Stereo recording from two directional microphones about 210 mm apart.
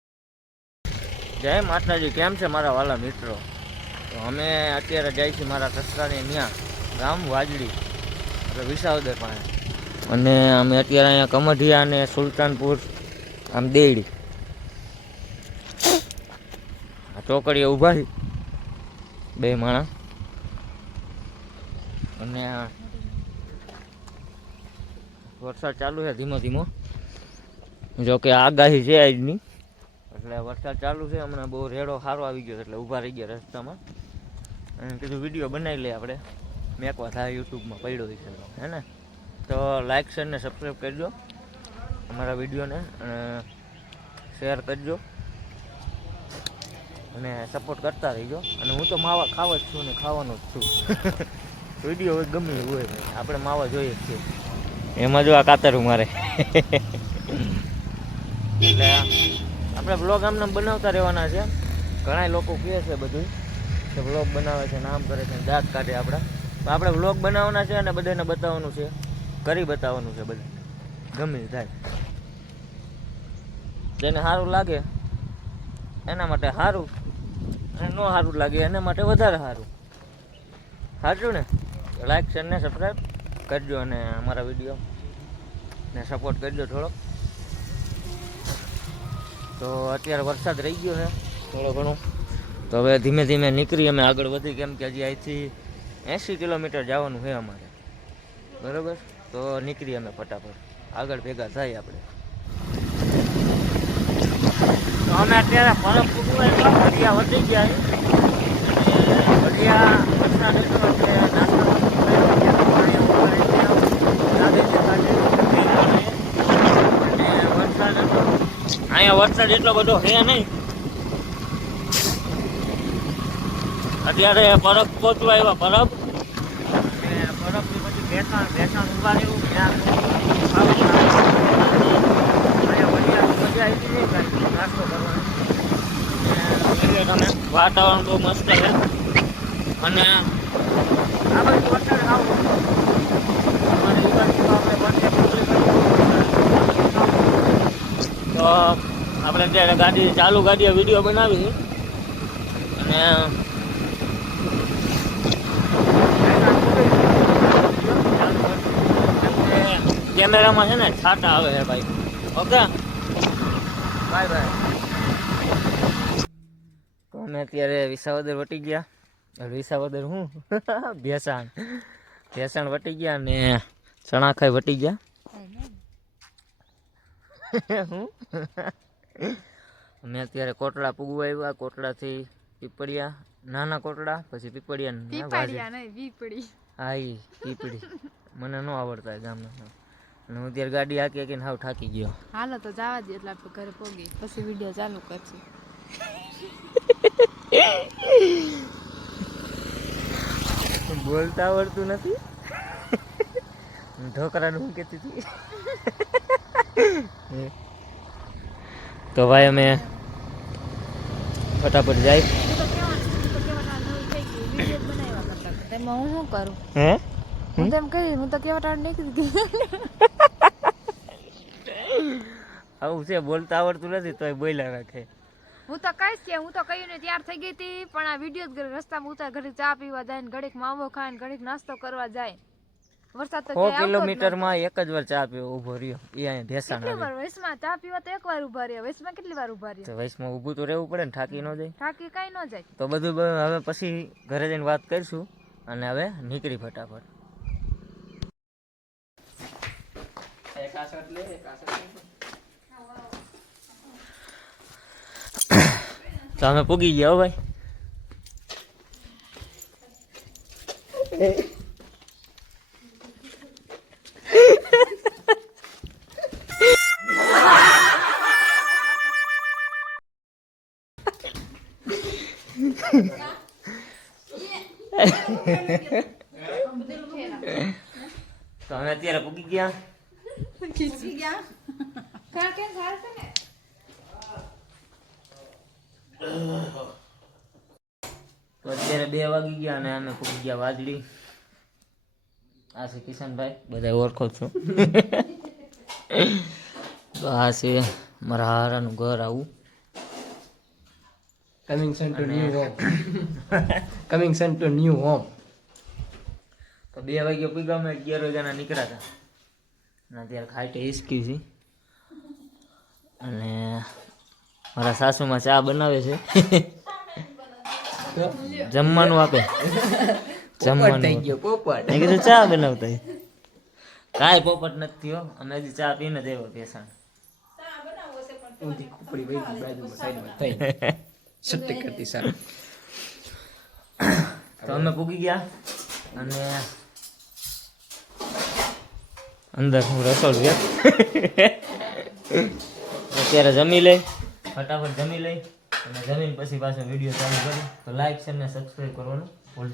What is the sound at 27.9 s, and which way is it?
Speech, 25° left (ahead or behind).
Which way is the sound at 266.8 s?
Centre (ahead or behind).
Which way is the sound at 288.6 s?
10° right (ahead or behind).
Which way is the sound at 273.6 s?
15° left (ahead or behind).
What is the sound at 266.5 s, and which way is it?
Dog, 15° left (ahead or behind).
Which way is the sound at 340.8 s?
10° left (ahead or behind).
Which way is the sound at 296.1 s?
10° left (ahead or behind).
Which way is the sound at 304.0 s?
Centre (ahead or behind).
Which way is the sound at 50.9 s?
5° right (ahead or behind).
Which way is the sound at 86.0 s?
5° right (ahead or behind).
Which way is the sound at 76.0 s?
5° right (ahead or behind).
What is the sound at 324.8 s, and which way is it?
A man's voice, 5° right (ahead or behind).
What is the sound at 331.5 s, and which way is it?
Speech, 50° right (ahead or behind).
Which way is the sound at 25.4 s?
15° right (ahead or behind).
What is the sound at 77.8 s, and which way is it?
Speech, 25° right (ahead or behind).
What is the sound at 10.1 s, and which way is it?
Speech, 15° left (ahead or behind).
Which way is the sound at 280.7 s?
45° right (ahead or behind).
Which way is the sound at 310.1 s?
10° right (ahead or behind).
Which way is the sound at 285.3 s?
15° left (ahead or behind).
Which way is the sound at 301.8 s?
25° left (ahead or behind).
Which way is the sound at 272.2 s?
25° left (ahead or behind).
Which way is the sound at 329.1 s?
10° left (ahead or behind).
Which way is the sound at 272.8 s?
5° left (ahead or behind).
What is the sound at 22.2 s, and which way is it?
Speech, 20° right (ahead or behind).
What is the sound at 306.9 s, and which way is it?
A man's voice, 5° right (ahead or behind).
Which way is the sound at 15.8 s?
50° left (ahead or behind).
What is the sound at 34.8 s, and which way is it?
Speech, 5° right (ahead or behind).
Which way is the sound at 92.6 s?
5° left (ahead or behind).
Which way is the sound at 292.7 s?
20° right (ahead or behind).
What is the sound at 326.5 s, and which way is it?
Speech, 5° right (ahead or behind).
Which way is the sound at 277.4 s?
5° left (ahead or behind).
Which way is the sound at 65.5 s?
10° right (ahead or behind).